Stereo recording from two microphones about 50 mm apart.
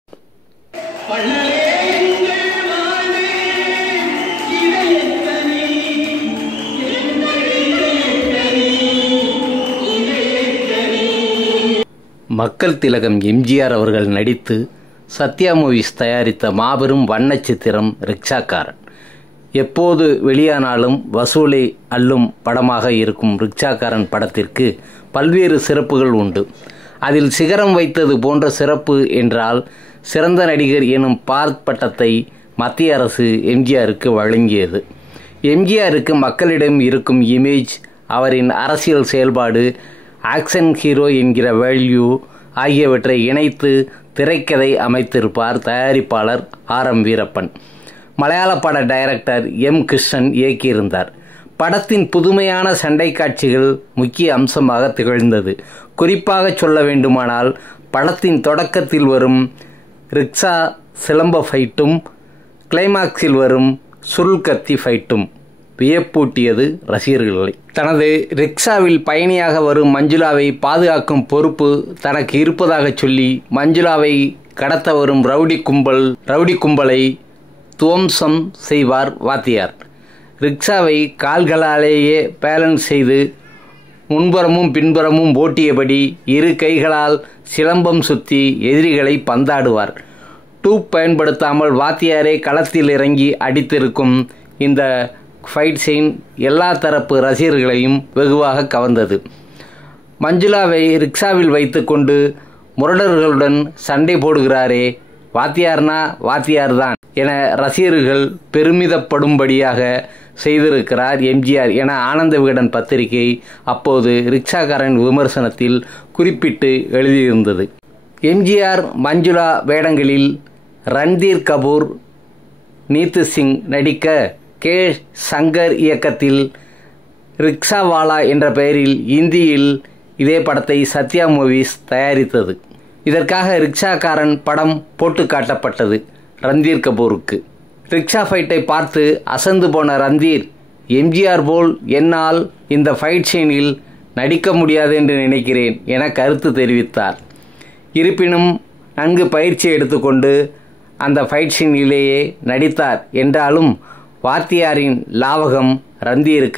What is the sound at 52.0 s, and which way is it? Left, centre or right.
Speech, left.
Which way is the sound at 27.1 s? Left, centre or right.
Centre.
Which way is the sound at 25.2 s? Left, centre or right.
Left.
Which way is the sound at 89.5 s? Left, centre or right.
Left.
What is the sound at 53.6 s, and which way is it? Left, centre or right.
Speech, left.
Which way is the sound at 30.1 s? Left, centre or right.
Centre.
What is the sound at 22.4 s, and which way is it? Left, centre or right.
Speech, left.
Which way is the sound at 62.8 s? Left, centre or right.
Left.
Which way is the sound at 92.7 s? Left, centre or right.
Centre.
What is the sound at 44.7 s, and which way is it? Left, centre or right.
Speech, left.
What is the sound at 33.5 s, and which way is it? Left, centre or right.
Speech, left.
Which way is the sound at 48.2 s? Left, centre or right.
Left.